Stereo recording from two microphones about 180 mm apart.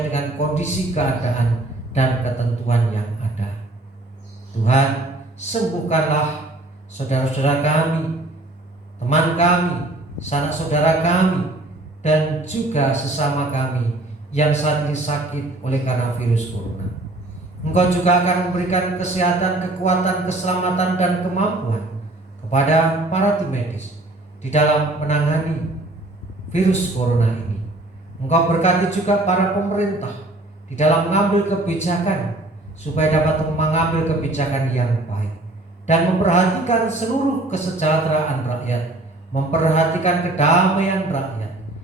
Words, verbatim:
dengan kondisi keadaan dan ketentuan yang ada. Tuhan, sembuhkanlah saudara-saudara kami, teman kami, sanak saudara kami, dan juga sesama kami yang saat ini sakit oleh karena virus corona. Engkau juga akan memberikan kesehatan, kekuatan, keselamatan, dan kemampuan kepada para tim medis di dalam menangani virus corona ini. Engkau berkati juga para pemerintah di dalam mengambil kebijakan supaya dapat mengambil kebijakan yang baik dan memperhatikan seluruh kesejahteraan rakyat, memperhatikan kedamaian rakyat,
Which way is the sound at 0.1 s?
40° left (ahead or behind).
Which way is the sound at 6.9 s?
40° left (ahead or behind).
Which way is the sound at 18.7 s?
40° left (ahead or behind).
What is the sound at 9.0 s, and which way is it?
Speech, 40° left (ahead or behind).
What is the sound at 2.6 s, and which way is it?
Speech, 40° left (ahead or behind).